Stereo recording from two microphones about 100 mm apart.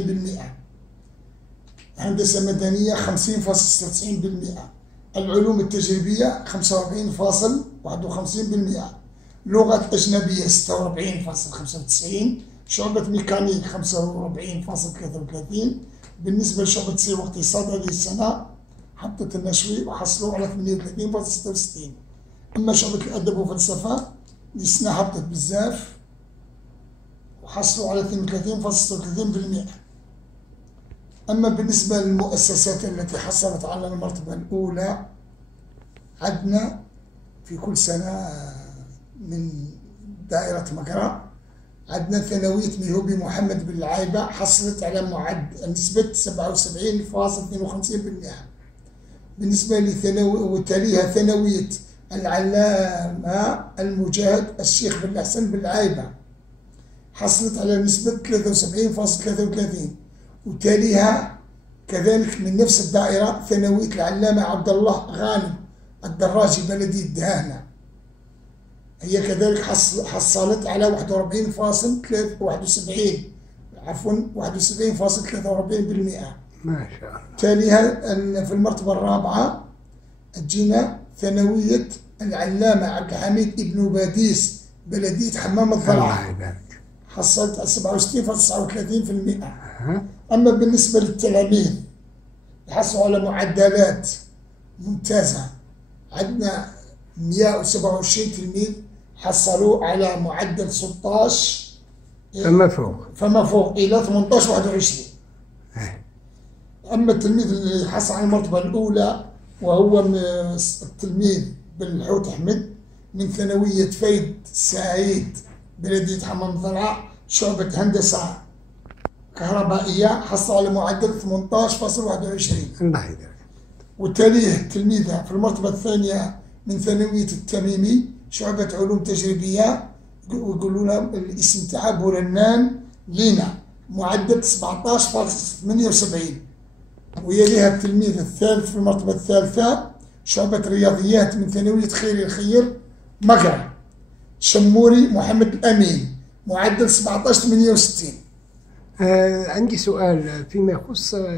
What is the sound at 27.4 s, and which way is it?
A man's voice, 5° left (ahead or behind).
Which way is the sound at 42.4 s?
5° left (ahead or behind).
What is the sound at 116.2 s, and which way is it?
A man's voice, 10° left (ahead or behind).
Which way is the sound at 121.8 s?
Centre (ahead or behind).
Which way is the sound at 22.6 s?
5° left (ahead or behind).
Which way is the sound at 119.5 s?
5° left (ahead or behind).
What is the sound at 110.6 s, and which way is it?
A man's voice, 5° left (ahead or behind).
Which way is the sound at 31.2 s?
Centre (ahead or behind).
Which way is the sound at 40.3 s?
5° left (ahead or behind).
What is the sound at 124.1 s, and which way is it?
A man's voice, 5° left (ahead or behind).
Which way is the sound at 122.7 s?
45° left (ahead or behind).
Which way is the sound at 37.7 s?
5° left (ahead or behind).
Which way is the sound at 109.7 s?
30° left (ahead or behind).